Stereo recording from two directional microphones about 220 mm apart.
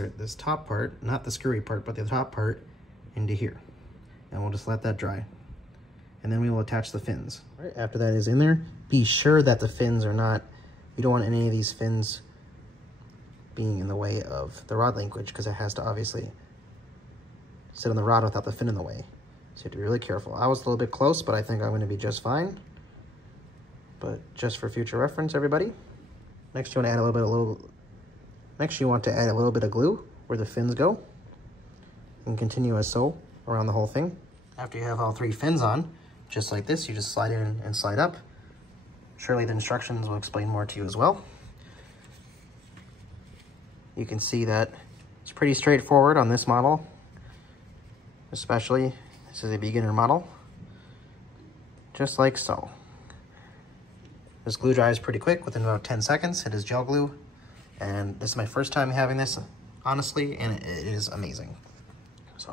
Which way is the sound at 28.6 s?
10° right (ahead or behind).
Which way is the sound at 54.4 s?
Centre (ahead or behind).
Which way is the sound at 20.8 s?
5° right (ahead or behind).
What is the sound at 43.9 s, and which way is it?
Speech, 5° right (ahead or behind).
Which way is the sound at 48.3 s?
5° right (ahead or behind).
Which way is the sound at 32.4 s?
10° right (ahead or behind).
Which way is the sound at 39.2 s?
10° right (ahead or behind).